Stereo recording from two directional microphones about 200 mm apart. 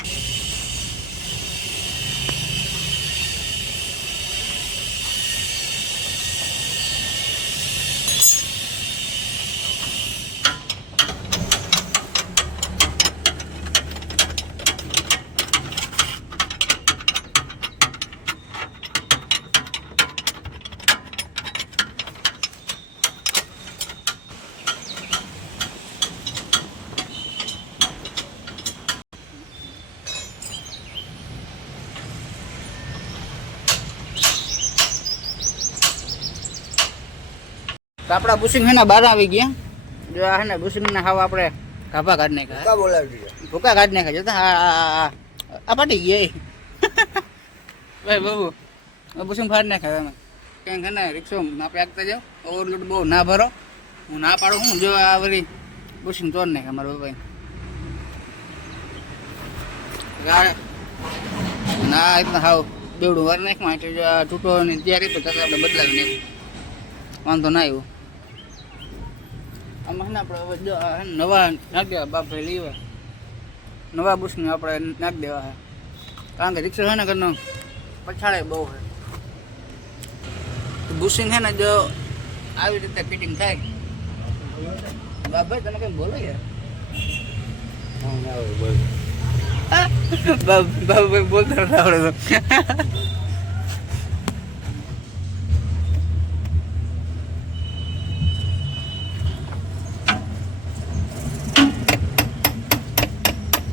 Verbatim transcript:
આપડા બુશિંગ હે ને બહાર આવી ગયા જો આ હે ને બુશિંગ ને હાવ આપણે કાપા કાઢ નાખ્યા ભૂકા બોલાવી દીધા ભૂકા કાઢ નાખ્યા જોતા આ આ પાટી ગઈ ભાઈ બાબુ બુશિંગ ફાડ નાખ્યા અમે કેમ હે ને રિક્ષો માપે આગતા જાવ ઓવરલોડ બહુ ના ભરો હું ના પાડું હું જો આ વળી બુશિંગ તોડ નાખ્યા મારા ભાઈ ગાડ ના એટલા હાવ બેવડું વાર નાખ્યા એટલે જો આ તૂટો ની તૈયારી તો તરત આપણે બદલાવી નાખ્યું વાંધો ના આવ્યો આમાં આપણે જો નવા નાખી દેવા બાપભાઈ લેવા નવા બુશને આપણે નાખી દેવા છે કારણ કે રિક્ષા છે ને ઘરનો પછાડે બહુ છે બુશિંગ છે ને જો આવી રીતે ફિટિંગ થાય બાપભાઈ તને કંઈ બોલો યાર બાપભાઈ બોલતા આવડે તો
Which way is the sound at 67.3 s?
50° left (ahead or behind).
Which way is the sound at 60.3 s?
45° left (ahead or behind).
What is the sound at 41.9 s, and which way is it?
Speech, 25° left (ahead or behind).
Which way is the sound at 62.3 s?
40° left (ahead or behind).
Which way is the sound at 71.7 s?
25° left (ahead or behind).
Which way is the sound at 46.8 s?
20° left (ahead or behind).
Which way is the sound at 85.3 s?
45° right (ahead or behind).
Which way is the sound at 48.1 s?
25° left (ahead or behind).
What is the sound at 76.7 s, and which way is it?
Speech, 40° left (ahead or behind).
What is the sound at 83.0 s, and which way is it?
Speech, 35° right (ahead or behind).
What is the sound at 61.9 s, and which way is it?
Speech, 45° left (ahead or behind).